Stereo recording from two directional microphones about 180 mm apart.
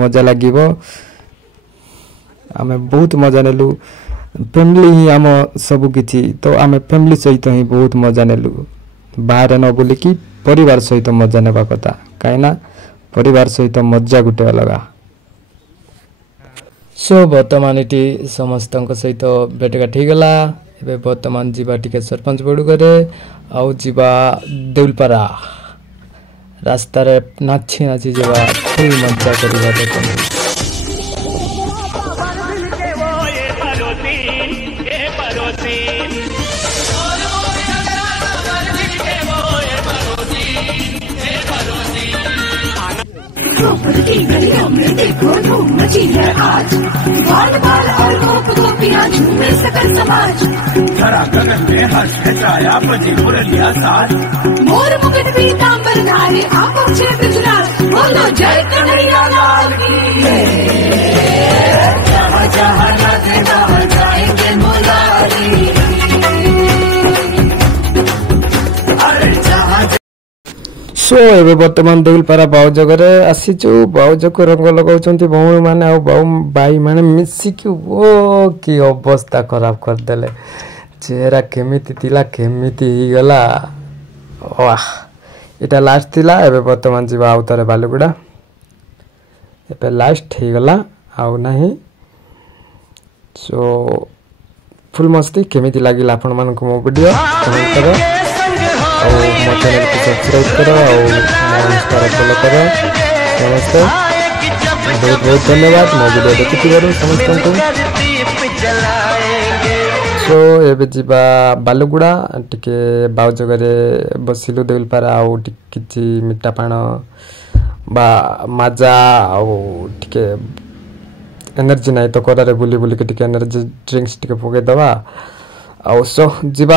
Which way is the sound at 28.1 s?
Centre (ahead or behind).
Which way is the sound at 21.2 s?
35° right (ahead or behind).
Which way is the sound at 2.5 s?
40° right (ahead or behind).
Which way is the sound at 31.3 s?
Centre (ahead or behind).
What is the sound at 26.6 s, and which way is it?
Speech, 35° right (ahead or behind).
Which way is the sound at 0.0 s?
50° right (ahead or behind).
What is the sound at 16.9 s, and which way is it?
A man's voice, 30° right (ahead or behind).